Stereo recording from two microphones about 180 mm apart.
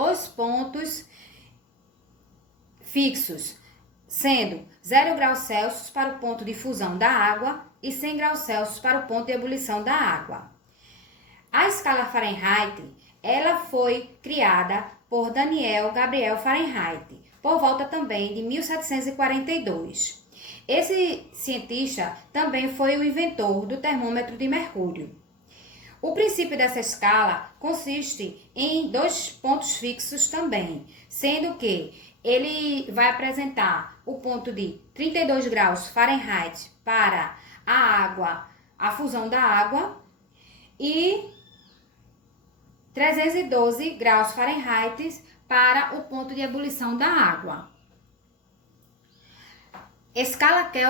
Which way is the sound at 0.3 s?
45° right (ahead or behind).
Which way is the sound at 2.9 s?
50° right (ahead or behind).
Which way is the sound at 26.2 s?
50° right (ahead or behind).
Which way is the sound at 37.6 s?
55° right (ahead or behind).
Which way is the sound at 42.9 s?
50° right (ahead or behind).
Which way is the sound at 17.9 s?
50° right (ahead or behind).